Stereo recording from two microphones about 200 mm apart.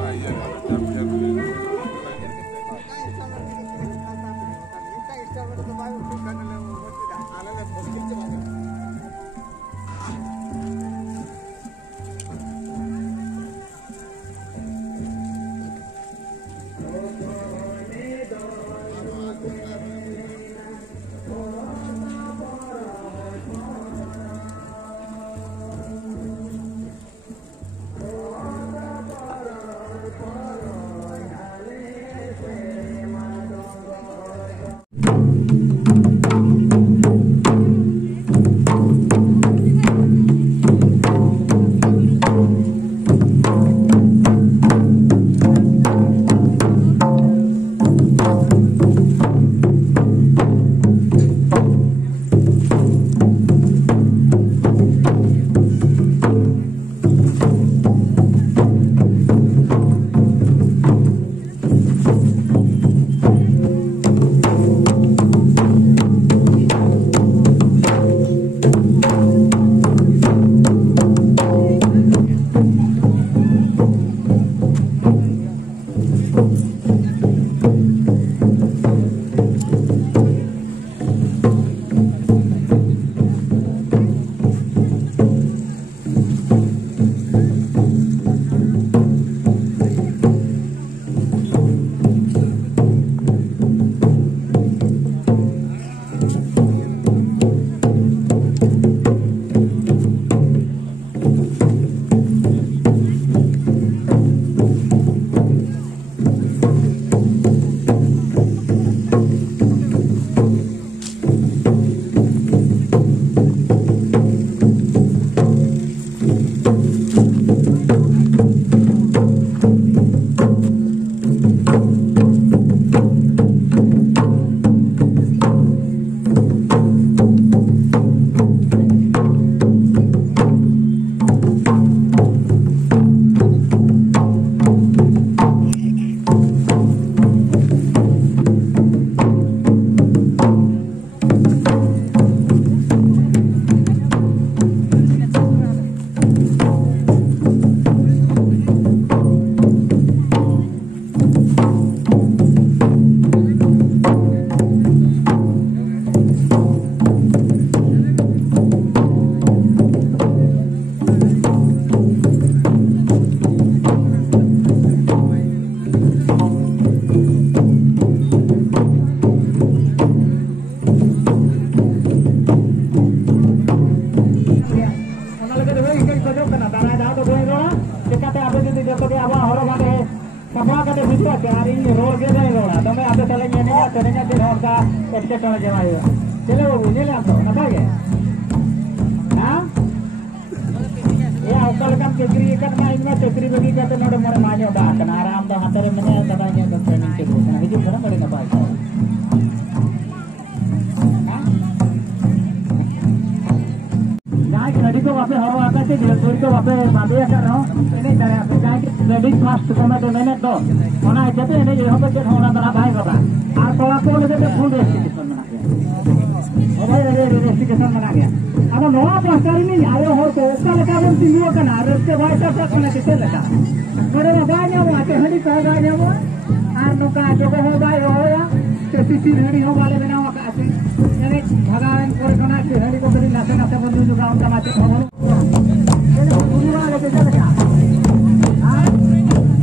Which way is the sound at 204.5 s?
30° right (ahead or behind).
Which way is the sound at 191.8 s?
35° left (ahead or behind).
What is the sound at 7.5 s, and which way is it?
Music, 20° left (ahead or behind).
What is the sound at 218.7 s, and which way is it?
A woman's voice, 40° right (ahead or behind).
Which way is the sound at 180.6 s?
35° left (ahead or behind).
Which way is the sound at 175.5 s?
55° left (ahead or behind).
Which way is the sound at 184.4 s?
35° left (ahead or behind).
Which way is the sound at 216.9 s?
40° right (ahead or behind).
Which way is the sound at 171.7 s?
30° right (ahead or behind).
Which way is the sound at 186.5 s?
35° left (ahead or behind).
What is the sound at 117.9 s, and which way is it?
Music, 10° right (ahead or behind).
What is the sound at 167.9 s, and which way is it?
Music, 25° right (ahead or behind).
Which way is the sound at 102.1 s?
15° left (ahead or behind).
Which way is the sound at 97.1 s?
20° left (ahead or behind).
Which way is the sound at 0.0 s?
25° left (ahead or behind).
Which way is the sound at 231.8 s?
50° right (ahead or behind).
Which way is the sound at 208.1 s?
25° right (ahead or behind).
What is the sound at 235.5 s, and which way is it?
Music, 20° left (ahead or behind).